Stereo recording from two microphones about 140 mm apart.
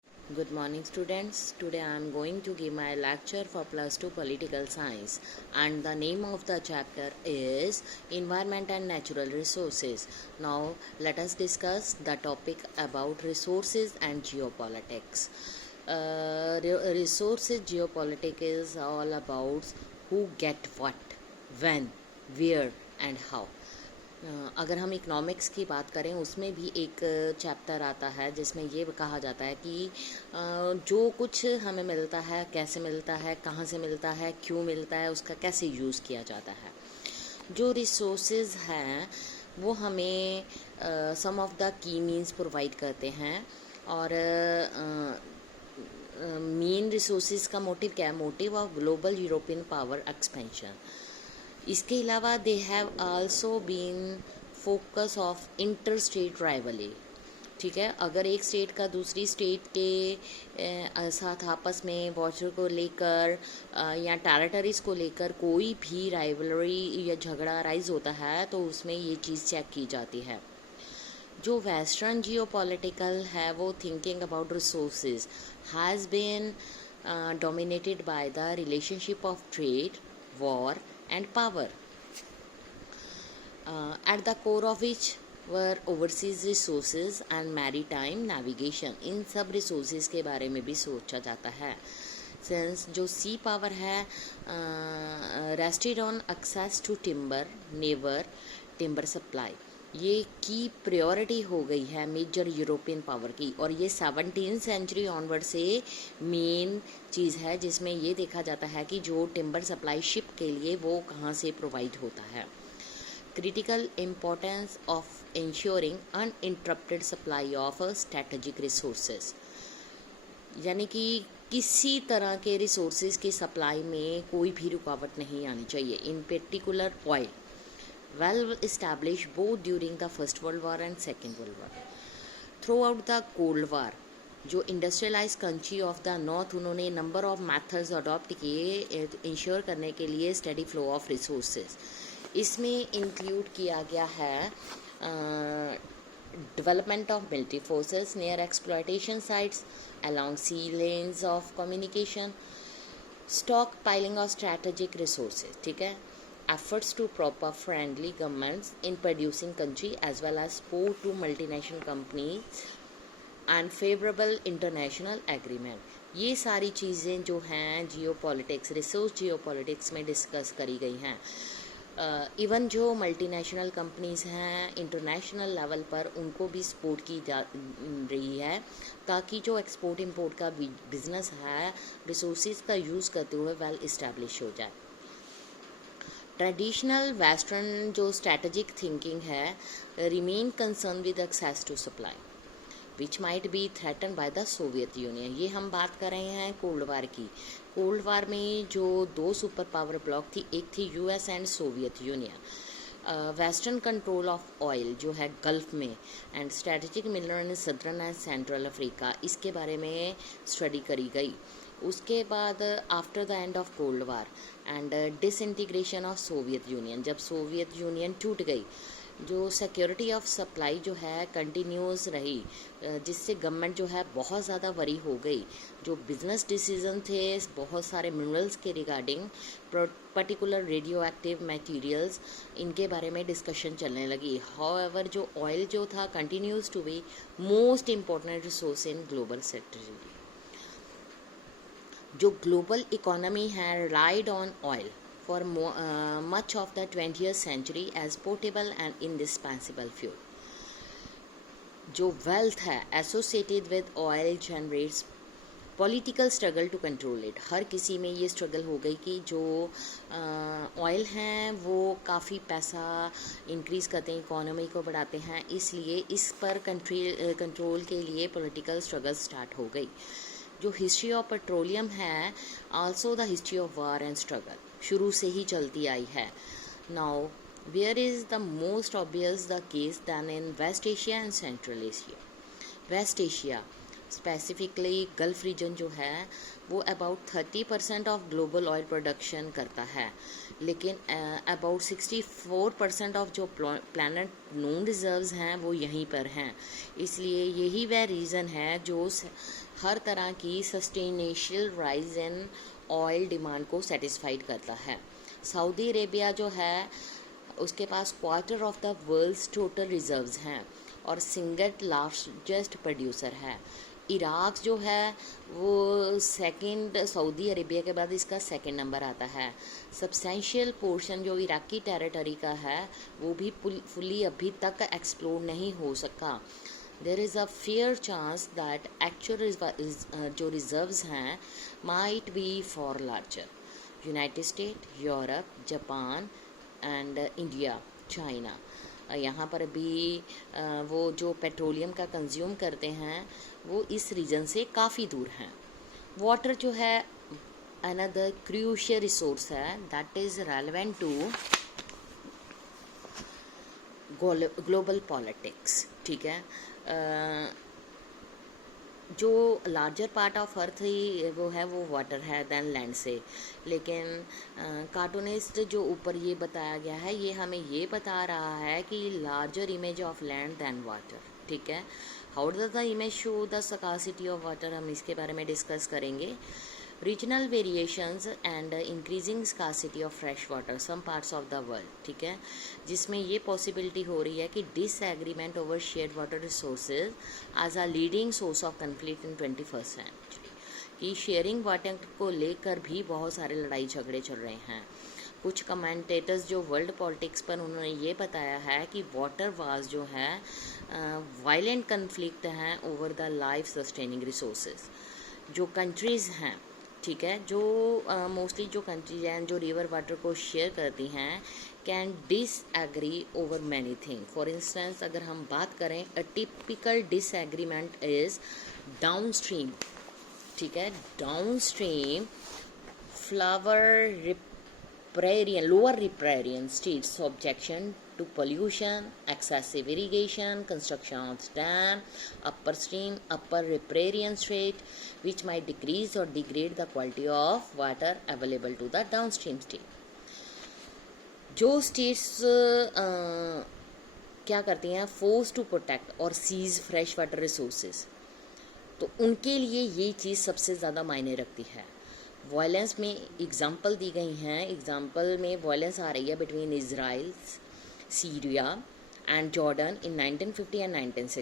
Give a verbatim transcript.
Good morning students. Today I am going to give my lecture for plus two political science, and the name of the chapter is environment and natural resources. Now let us discuss the topic about resources and geopolitics. Uh, resources geopolitics is all about who get what, when, where and how. अगर हम economics की बात करें उसमें भी एक chapter आता है जिसमें ये कहा जाता है कि जो कुछ हमें मिलता है कैसे मिलता है, कहाँ से मिलता है, क्यों मिलता है, उसका कैसे यूज़ किया जाता है. जो रिसोर्सेज हैं वो हमें सम of the key means provide करते हैं. और मेन uh, रिसोर्सेज का मोटिव क्या है? Motive of global European power expansion. इसके अलावा they have also been focus of inter state rivalry. ठीक है, अगर एक स्टेट का दूसरी स्टेट के साथ आपस में बॉर्डर को लेकर या टेरिटरीज़ को लेकर कोई भी राइवलरी या झगड़ा राइज होता है तो उसमें ये चीज़ चेक की जाती है. जो वेस्टर्न जियोपॉलिटिकल है वो thinking about resources has been dominated by the relationship of trade, war and power, uh, at the core of which were overseas resources and maritime navigation. इन सब resources के बारे में भी सोचा जाता है. Since जो sea power है uh, rested on access to timber, never timber supply. ये की प्रायोरिटी हो गई है मेजर यूरोपियन पावर की, और ये सेवनटीन सेंचुरी ऑनवर्ड से मेन चीज़ है जिसमें ये देखा जाता है कि जो टिम्बर सप्लाई शिप के लिए वो कहाँ से प्रोवाइड होता है. Critical importance of ensuring uninterrupted supply of strategic resources, यानी कि किसी तरह के रिसोर्सेज की सप्लाई में कोई भी रुकावट नहीं आनी चाहिए. इन particular oil well established both during the First World War and Second World War. Throughout the Cold War, जो industrialise country of the north उन्होंने नंबर ऑफ मेथड्स अडॉप्ट किए इंश्योर करने के लिए स्टडी फ्लो ऑफ रिसोर्सेज. इसमें include किया गया है development of military forces near exploitation sites along sea lanes of communication, stock piling of strategic resources. ठीक है, efforts to prop up friendly governments in producing country as well as support to multinational companies and favorable international agreement. ये सारी चीज़ें जो हैं geopolitics, resource geopolitics में discuss करी गई हैं. इवन uh, जो मल्टीनेशनल कंपनीज़ हैं इंटरनेशनल लेवल पर उनको भी सपोर्ट की जा रही है ताकि जो एक्सपोर्ट इंपोर्ट का बिजनेस है रिसोर्सेज का यूज़ करते हुए वेल इस्टेब्लिश हो जाए. ट्रेडिशनल वेस्टर्न जो स्ट्रेटजिक थिंकिंग है remain concern with access to supply which might be threaten by the Soviet union. ये हम बात कर रहे हैं कोल्ड वार की. कोल्ड वार में जो दो सुपर पावर ब्लॉक थी, एक थी US and Soviet union. Western control of oil जो है गल्फ में and strategic mineral in southern and central Africa, इसके बारे में स्टडी करी गई. उसके बाद after the end of cold war and disintegration of Soviet union, जब सोवियत यूनियन टूट गई, जो सिक्योरिटी ऑफ सप्लाई जो है कंटिन्यूस रही, जिससे गवर्नमेंट जो है बहुत ज़्यादा वरी हो गई. जो बिजनेस डिसीजन थे बहुत सारे मिनरल्स के regarding, particular radio active materials, इनके बारे में डिस्कशन चलने लगी. हाउएवर जो ऑयल जो था continuous to be most important resource in global strategy. जो global economy had relied on oil for mo- uh, much of the twentieth century as portable and indispensable fuel. जो wealth है associated with oil generates political struggle to control it. हर किसी में ये struggle हो गई कि जो ऑयल uh, हैं वो काफ़ी पैसा इंक्रीज़ करते हैं, इकोनॉमी को बढ़ाते हैं, इसलिए इस पर कंट्री कंट्रोल के लिए पॉलिटिकल स्ट्रगल स्टार्ट हो गई. जो हिस्ट्री ऑफ पेट्रोलियम है also the history of war and struggle, शुरू से ही चलती आई है. Now where is the most obvious the case then in waste Asia and central Asia. Waste Asia specifically gulf reason जो है वो about thirty percent of global oil production करता है, लेकिन about sixty four percent of जो planet known reserves हैं वो यहीं पर हैं. इसलिए यही वह रीज़न है जो हर तरह की सस्टेनेशियल राइज इन ऑयल डिमांड को सेटिस्फाइड करता है. सऊदी अरेबिया जो है उसके पास quarter of the world's total reserves हैं और सिंगल लार्जेस्ट प्रोड्यूसर है. इराक जो है वो सेकंड, सऊदी अरेबिया के बाद इसका सेकंड नंबर आता है. सब्सटेंशियल पोर्शन जो इराकी टेरिटरी का है वो भी फुली अभी तक एक्सप्लोर नहीं हो सका. There is a fair chance that actual जो रिजर्व्स हैं might be for larger. United state, Europe, Japan and India, China, यहाँ पर भी वो जो पेट्रोलियम का कंज्यूम करते हैं वो इस रीजन से काफ़ी दूर हैं. वाटर जो है अनदर क्रूशियल रिसोर्स है that is relevant to global politics. ठीक है, जो लार्जर पार्ट ऑफ अर्थ ही वो है वो वाटर है दैन लैंड से, लेकिन कार्टूनिस्ट जो ऊपर ये बताया गया है ये हमें ये बता रहा है कि larger image of land than water. ठीक है, how does the image show the scarcity of water, हम इसके बारे में डिस्कस करेंगे. Regional variations and increasing scarcity of fresh water some parts of the world. ठीक है, जिसमें ये पॉसिबिलिटी हो रही है कि disagreement over shared water resources as a leading source of conflict in twenty first century, कि शेयरिंग वाटर को लेकर भी बहुत सारे लड़ाई झगड़े चल रहे हैं. कुछ कमेंटेटर्स जो वर्ल्ड पॉलिटिक्स पर उन्होंने ये बताया है कि वाटर वार्स जो है वायलेंट कन्फ्लिक्ट हैं over the life sustaining resources. जो कंट्रीज़ हैं, ठीक है, जो मोस्टली uh, जो कंट्रीज हैं जो रिवर वाटर को शेयर करती हैं can disagree over many thing. For instance अगर हम बात करें a typical disagreement is down stream. ठीक है, down stream flower रिप्रेरियन lower रिप्रेरियन states objection to pollution, excessive irrigation, construction of dam, upper stream, upper riparian state, which might decrease or degrade the quality of water available to the downstream state. जो states uh, क्या करती हैं, forced to protect और seize fresh water resources, तो उनके लिए ये चीज़ सबसे ज़्यादा मायने रखती है. वायलेंस में एग्जाम्पल दी गई हैं, एग्जाम्पल में वायलेंस आ रही है between Israel, Syria and Jordan in nineteen fifty and nineteen sixty.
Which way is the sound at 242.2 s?
50° left (ahead or behind).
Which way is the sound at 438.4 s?
45° left (ahead or behind).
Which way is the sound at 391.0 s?
40° left (ahead or behind).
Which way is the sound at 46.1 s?
45° left (ahead or behind).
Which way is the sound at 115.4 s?
45° left (ahead or behind).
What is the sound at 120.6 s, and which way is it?
Speech, 50° left (ahead or behind).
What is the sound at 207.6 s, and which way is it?
Speech, 45° left (ahead or behind).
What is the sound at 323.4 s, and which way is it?
A woman's voice, 45° left (ahead or behind).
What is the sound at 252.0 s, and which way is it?
A woman's voice, 50° left (ahead or behind).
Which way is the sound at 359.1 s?
45° left (ahead or behind).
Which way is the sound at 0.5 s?
50° left (ahead or behind).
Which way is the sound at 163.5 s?
45° left (ahead or behind).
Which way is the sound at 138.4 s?
55° left (ahead or behind).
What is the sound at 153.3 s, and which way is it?
Speech, 45° left (ahead or behind).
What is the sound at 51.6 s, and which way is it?
Speech, 45° left (ahead or behind).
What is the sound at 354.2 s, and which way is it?
Speech, 55° left (ahead or behind).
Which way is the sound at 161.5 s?
45° left (ahead or behind).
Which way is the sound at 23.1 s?
40° left (ahead or behind).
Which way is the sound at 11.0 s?
50° left (ahead or behind).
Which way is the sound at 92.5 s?
40° left (ahead or behind).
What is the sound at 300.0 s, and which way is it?
Speech, 50° left (ahead or behind).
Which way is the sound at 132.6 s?
50° left (ahead or behind).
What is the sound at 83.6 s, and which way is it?
Speech, 50° left (ahead or behind).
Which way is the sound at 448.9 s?
40° left (ahead or behind).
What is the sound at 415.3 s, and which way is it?
Speech, 45° left (ahead or behind).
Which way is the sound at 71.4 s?
45° left (ahead or behind).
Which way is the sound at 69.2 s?
40° left (ahead or behind).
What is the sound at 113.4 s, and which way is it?
Speech, 50° left (ahead or behind).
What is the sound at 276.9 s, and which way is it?
Speech, 55° left (ahead or behind).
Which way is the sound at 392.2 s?
45° left (ahead or behind).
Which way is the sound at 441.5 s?
40° left (ahead or behind).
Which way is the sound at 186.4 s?
45° left (ahead or behind).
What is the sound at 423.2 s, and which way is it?
Speech, 40° left (ahead or behind).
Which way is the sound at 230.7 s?
45° left (ahead or behind).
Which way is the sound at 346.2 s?
50° left (ahead or behind).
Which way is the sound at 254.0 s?
50° left (ahead or behind).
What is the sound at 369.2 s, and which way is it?
A woman's voice, 35° left (ahead or behind).